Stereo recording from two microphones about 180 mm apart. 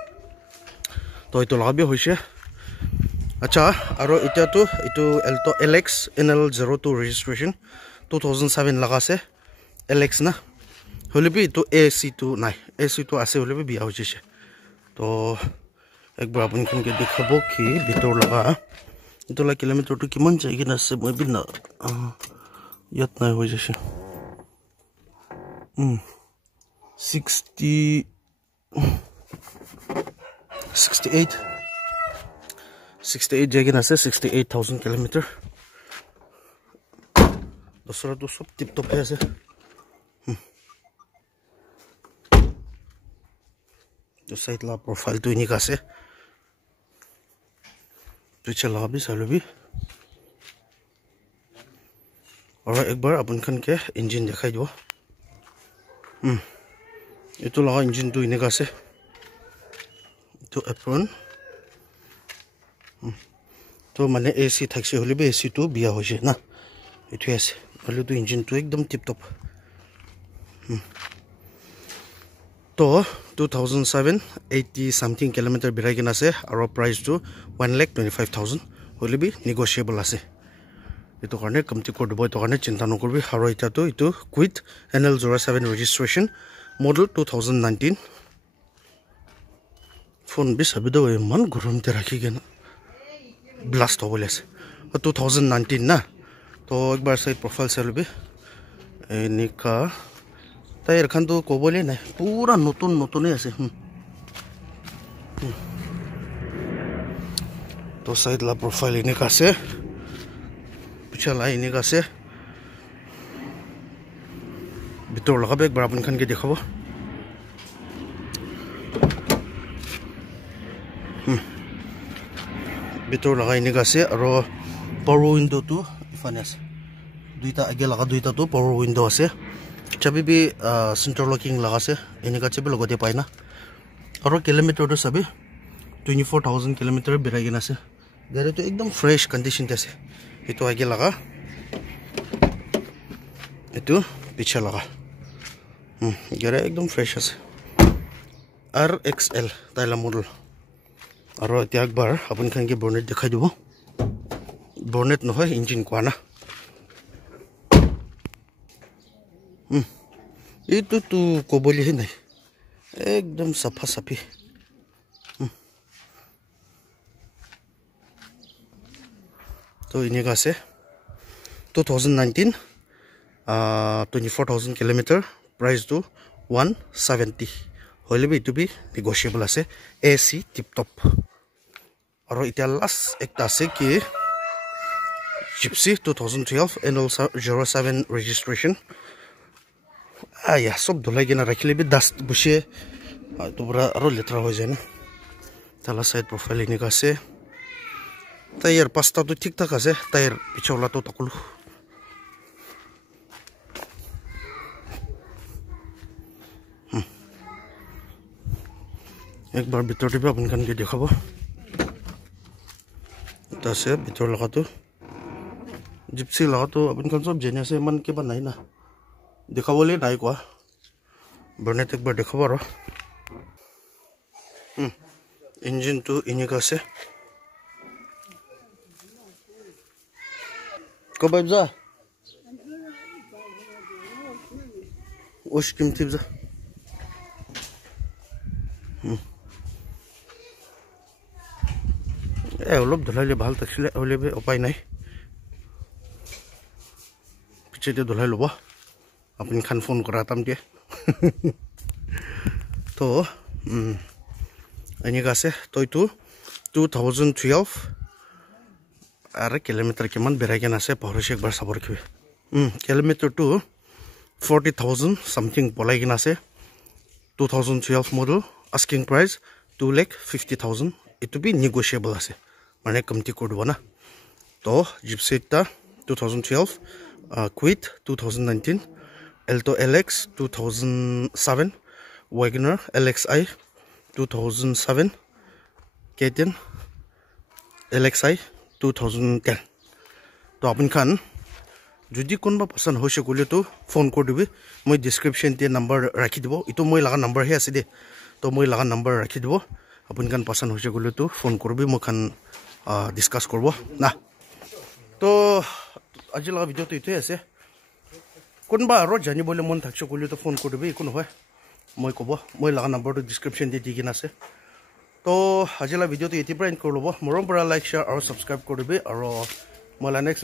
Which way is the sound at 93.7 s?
Centre (ahead or behind).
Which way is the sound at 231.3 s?
25° left (ahead or behind).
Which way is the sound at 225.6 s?
Centre (ahead or behind).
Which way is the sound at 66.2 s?
20° left (ahead or behind).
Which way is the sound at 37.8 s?
Centre (ahead or behind).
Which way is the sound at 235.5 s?
20° left (ahead or behind).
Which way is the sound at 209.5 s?
5° left (ahead or behind).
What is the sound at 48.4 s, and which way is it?
Speech, centre (ahead or behind).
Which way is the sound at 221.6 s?
10° left (ahead or behind).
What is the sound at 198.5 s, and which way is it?
Speech, centre (ahead or behind).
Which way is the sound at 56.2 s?
Centre (ahead or behind).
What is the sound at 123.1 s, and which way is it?
Speech, centre (ahead or behind).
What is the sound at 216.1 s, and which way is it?
Speech, 15° left (ahead or behind).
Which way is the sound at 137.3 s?
Centre (ahead or behind).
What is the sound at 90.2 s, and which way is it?
Speech, centre (ahead or behind).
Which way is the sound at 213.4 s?
Centre (ahead or behind).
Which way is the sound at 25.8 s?
15° right (ahead or behind).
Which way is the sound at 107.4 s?
5° left (ahead or behind).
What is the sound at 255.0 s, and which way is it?
Speech, centre (ahead or behind).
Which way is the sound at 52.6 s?
Centre (ahead or behind).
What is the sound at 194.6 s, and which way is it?
Speech, 15° right (ahead or behind).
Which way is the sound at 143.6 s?
10° left (ahead or behind).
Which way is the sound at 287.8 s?
Centre (ahead or behind).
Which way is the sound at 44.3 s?
10° left (ahead or behind).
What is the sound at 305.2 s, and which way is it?
Speech, 5° right (ahead or behind).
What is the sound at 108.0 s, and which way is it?
Speech, 10° left (ahead or behind).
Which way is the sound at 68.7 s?
Centre (ahead or behind).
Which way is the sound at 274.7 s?
Centre (ahead or behind).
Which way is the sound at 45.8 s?
5° right (ahead or behind).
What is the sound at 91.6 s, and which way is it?
Speech, centre (ahead or behind).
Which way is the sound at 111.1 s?
10° left (ahead or behind).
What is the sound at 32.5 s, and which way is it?
Speech, centre (ahead or behind).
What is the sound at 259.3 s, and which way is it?
Speech, centre (ahead or behind).